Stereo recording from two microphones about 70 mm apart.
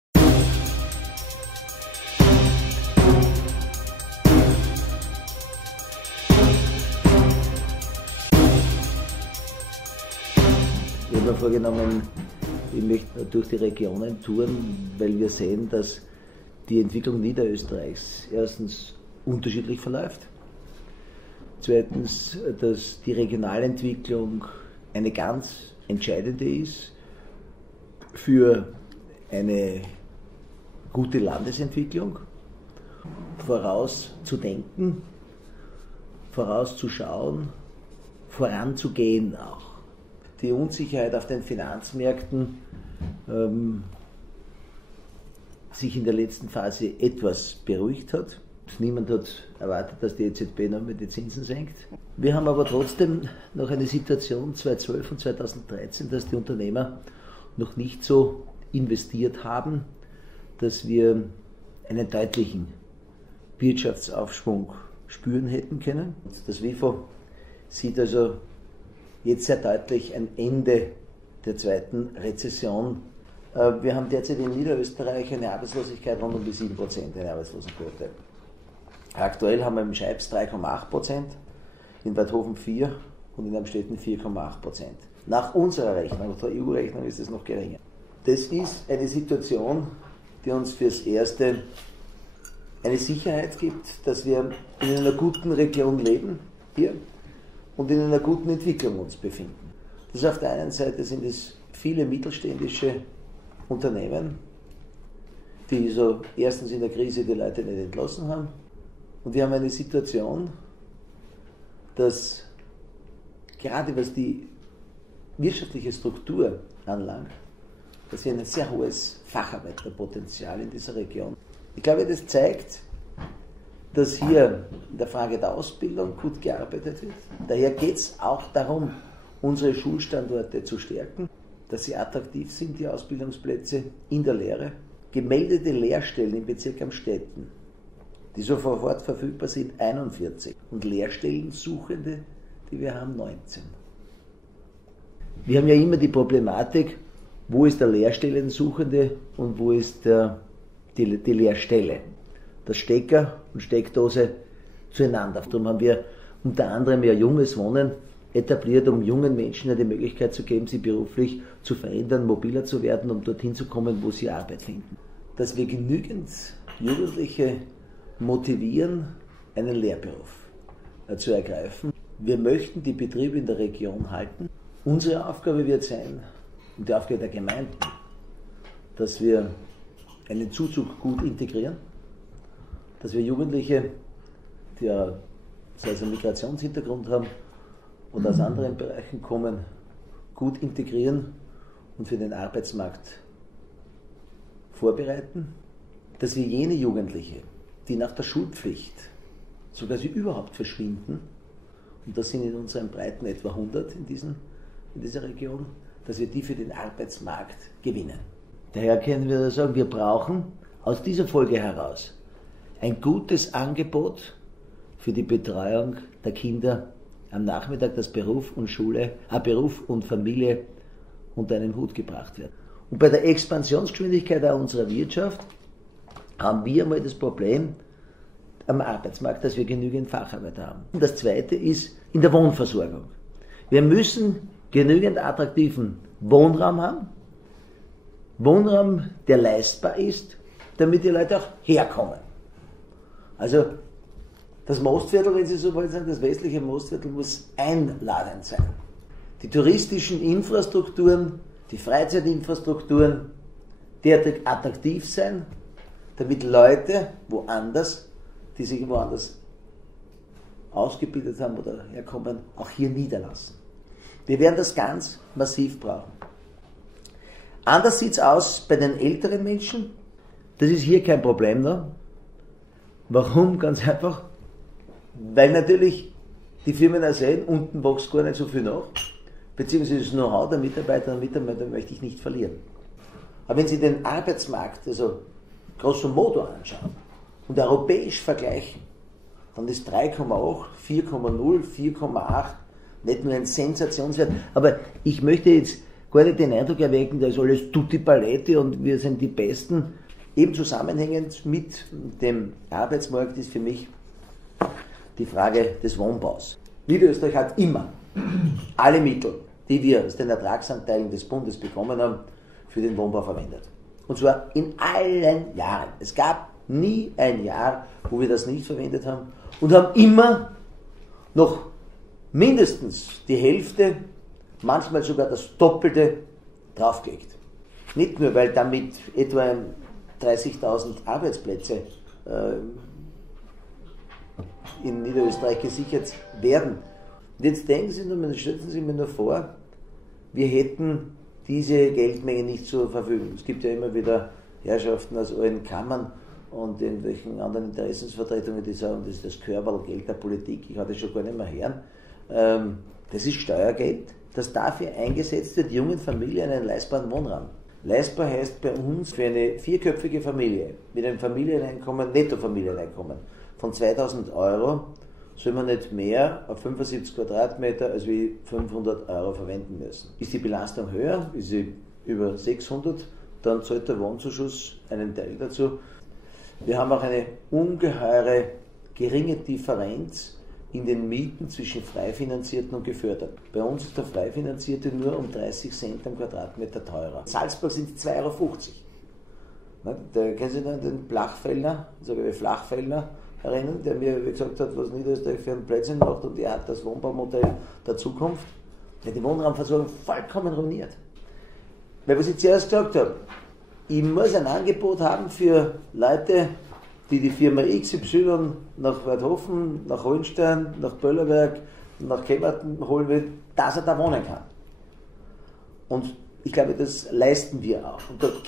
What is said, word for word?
Ich habe mir vorgenommen, ich möchte durch die Regionen touren, weil wir sehen, dass die Entwicklung Niederösterreichs erstens unterschiedlich verläuft, zweitens, dass die Regionalentwicklung eine ganz entscheidende ist für eine gute Landesentwicklung, vorauszudenken, vorauszuschauen, voranzugehen auch. Die Unsicherheit auf den Finanzmärkten ähm, sich in der letzten Phase etwas beruhigt hat. Niemand hat erwartet, dass die E Z B noch mit die Zinsen senkt. Wir haben aber trotzdem noch eine Situation zweitausendzwölf und zweitausenddreizehn, dass die Unternehmer noch nicht so investiert haben, dass wir einen deutlichen Wirtschaftsaufschwung spüren hätten können. Das WIFO sieht also jetzt sehr deutlich ein Ende der zweiten Rezession. Wir haben derzeit in Niederösterreich eine Arbeitslosigkeit rund um die sieben Prozent, eine Arbeitslosenquote. Aktuell haben wir im Scheibs drei Komma acht Prozent, in Weidhofen vier und in Amstetten vier Komma acht Prozent. Nach unserer Rechnung, nach der E U-Rechnung ist es noch geringer. Das ist eine Situation, die uns fürs Erste eine Sicherheit gibt, dass wir in einer guten Region leben hier und in einer guten Entwicklung uns befinden. Das auf der einen Seite sind es viele mittelständische Unternehmen, die so erstens in der Krise die Leute nicht entlassen haben. Und wir haben eine Situation, dass gerade was die wirtschaftliche Struktur anlangt, dass wir ein sehr hohes Facharbeiterpotenzial in dieser Region. Ich glaube, das zeigt, dass hier in der Frage der Ausbildung gut gearbeitet wird. Daher geht es auch darum, unsere Schulstandorte zu stärken, dass sie attraktiv sind, die Ausbildungsplätze in der Lehre. Gemeldete Lehrstellen im Bezirk Amstetten, die sofort verfügbar sind, einundvierzig. Und Lehrstellensuchende, die wir haben, neunzehn. Wir haben ja immer die Problematik, wo ist der Lehrstellensuchende und wo ist der, die, die Lehrstelle. Dass Stecker und Steckdose zueinander. Darum haben wir unter anderem ja junges Wohnen etabliert, um jungen Menschen ja die Möglichkeit zu geben, sie beruflich zu verändern, mobiler zu werden, um dorthin zu kommen, wo sie Arbeit finden. Dass wir genügend Jugendliche motivieren, einen Lehrberuf zu ergreifen. Wir möchten die Betriebe in der Region halten. Unsere Aufgabe wird sein, und die Aufgabe der Gemeinden, dass wir einen Zuzug gut integrieren, dass wir Jugendliche, die ja also einen Migrationshintergrund haben und aus anderen Bereichen kommen, gut integrieren und für den Arbeitsmarkt vorbereiten, dass wir jene Jugendliche, die nach der Schulpflicht sogar sie überhaupt verschwinden, und das sind in unseren Breiten etwa hundert in, diesen, in dieser Region, dass wir die für den Arbeitsmarkt gewinnen. Daher können wir sagen, wir brauchen aus dieser Folge heraus ein gutes Angebot für die Betreuung der Kinder am Nachmittag, dass Beruf und Schule, äh, Beruf und Familie unter einen Hut gebracht werden. Und bei der Expansionsgeschwindigkeit auch unserer Wirtschaft haben wir mal das Problem, am Arbeitsmarkt, dass wir genügend Facharbeiter haben. Und das Zweite ist in der Wohnversorgung. Wir müssen genügend attraktiven Wohnraum haben, Wohnraum, der leistbar ist, damit die Leute auch herkommen. Also das Mostviertel, wenn Sie so wollen sagen, das westliche Mostviertel muss einladend sein. Die touristischen Infrastrukturen, die Freizeitinfrastrukturen derartig attraktiv sein, damit Leute woanders, die sich woanders ausgebildet haben oder herkommen, auch hier niederlassen. Wir werden das ganz massiv brauchen. Anders sieht es aus bei den älteren Menschen. Das ist hier kein Problem noch. Warum? Ganz einfach, weil natürlich die Firmen auch sehen, unten wächst gar nicht so viel nach, beziehungsweise das Know-how der Mitarbeiterinnen und Mitarbeiter möchte ich nicht verlieren. Aber wenn Sie den Arbeitsmarkt, also grosso modo anschauen und europäisch vergleichen, dann ist drei Komma acht, vier Komma null, vier Komma acht nicht nur ein Sensationswert. Aber ich möchte jetzt gar nicht den Eindruck erwecken, da ist alles tutti palette und wir sind die Besten. Eben zusammenhängend mit dem Arbeitsmarkt ist für mich die Frage des Wohnbaus. Niederösterreich hat immer alle Mittel, die wir aus den Ertragsanteilen des Bundes bekommen haben, für den Wohnbau verwendet. Und zwar in allen Jahren. Es gab nie ein Jahr, wo wir das nicht verwendet haben und haben immer noch mindestens die Hälfte, manchmal sogar das Doppelte draufgelegt. Nicht nur, weil damit etwa dreißigtausend Arbeitsplätze äh, in Niederösterreich gesichert werden. Und jetzt denken Sie nur, stellen Sie mir nur vor, wir hätten diese Geldmenge nicht zur Verfügung. Es gibt ja immer wieder Herrschaften aus allen Kammern und irgendwelchen anderen Interessensvertretungen, die sagen, das ist das Körperl-Geld der Politik, ich hatte schon gar nicht mehr hören. Ähm, das ist Steuergeld, das dafür eingesetzt wird, jungen Familien einen leistbaren Wohnraum. Leistbar heißt bei uns für eine vierköpfige Familie mit einem Familieneinkommen, Nettofamilieneinkommen von zweitausend Euro, soll man nicht mehr auf fünfundsiebzig Quadratmeter als wie fünfhundert Euro verwenden müssen. Ist die Belastung höher, ist sie über sechshundert, dann zahlt der Wohnzuschuss einen Teil dazu. Wir haben auch eine ungeheure geringe Differenz in den Mieten zwischen Freifinanzierten und Geförderten. Bei uns ist der Freifinanzierte nur um dreißig Cent am Quadratmeter teurer. In Salzburg sind es zwei Euro fünfzig. Da kennen Sie dann den Blachfellner, sage ich Flachfellner, erinnern, der mir gesagt hat, was Niederösterreich für ein Blödsinn macht und er hat das Wohnbaumodell der Zukunft. Ja, die Wohnraumversorgung vollkommen ruiniert. Weil was ich zuerst gesagt habe, ich muss ein Angebot haben für Leute, die die Firma X Y nach Weidhofen, nach Holstein, nach Böllerberg, nach Kemmerton holen will, dass er da wohnen kann. Und ich glaube, das leisten wir auch. Und da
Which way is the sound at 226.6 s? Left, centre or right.
Left.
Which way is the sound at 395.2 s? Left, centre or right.
Left.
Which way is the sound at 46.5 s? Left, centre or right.
Left.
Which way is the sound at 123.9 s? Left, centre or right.
Left.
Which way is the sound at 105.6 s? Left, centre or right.
Left.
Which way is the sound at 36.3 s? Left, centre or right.
Left.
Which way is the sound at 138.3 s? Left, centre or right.
Left.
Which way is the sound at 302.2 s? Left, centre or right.
Left.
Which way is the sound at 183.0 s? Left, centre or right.
Left.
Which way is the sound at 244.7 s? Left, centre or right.
Left.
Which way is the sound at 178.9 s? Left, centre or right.
Left.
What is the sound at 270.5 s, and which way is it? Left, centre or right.
Speech, left.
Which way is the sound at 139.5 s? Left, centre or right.
Left.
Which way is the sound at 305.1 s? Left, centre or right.
Left.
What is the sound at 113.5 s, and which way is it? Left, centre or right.
Speech, left.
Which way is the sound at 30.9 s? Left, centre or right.
Left.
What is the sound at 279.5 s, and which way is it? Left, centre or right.
Speech, left.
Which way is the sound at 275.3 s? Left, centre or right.
Left.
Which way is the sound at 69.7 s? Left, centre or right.
Left.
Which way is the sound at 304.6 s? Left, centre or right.
Left.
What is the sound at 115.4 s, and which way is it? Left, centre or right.
Speech, left.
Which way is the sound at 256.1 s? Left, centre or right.
Left.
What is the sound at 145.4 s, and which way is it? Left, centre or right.
Speech, left.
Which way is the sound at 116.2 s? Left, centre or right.
Left.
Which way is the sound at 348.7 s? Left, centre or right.
Left.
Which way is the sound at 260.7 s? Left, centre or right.
Left.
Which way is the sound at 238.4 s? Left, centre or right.
Left.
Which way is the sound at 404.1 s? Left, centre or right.
Left.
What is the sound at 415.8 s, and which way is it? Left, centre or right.
A man's voice, left.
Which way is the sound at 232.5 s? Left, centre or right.
Left.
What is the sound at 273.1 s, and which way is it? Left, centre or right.
Speech, left.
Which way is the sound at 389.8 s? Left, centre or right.
Left.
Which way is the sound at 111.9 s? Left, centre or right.
Left.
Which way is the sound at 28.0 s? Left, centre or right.
Left.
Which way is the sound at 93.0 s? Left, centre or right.
Left.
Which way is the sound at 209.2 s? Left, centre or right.
Left.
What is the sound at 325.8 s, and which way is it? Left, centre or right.
Speech, left.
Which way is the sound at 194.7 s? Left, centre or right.
Left.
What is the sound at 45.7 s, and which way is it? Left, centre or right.
Speech, left.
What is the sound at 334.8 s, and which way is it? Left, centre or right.
Speech, left.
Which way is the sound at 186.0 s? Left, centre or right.
Left.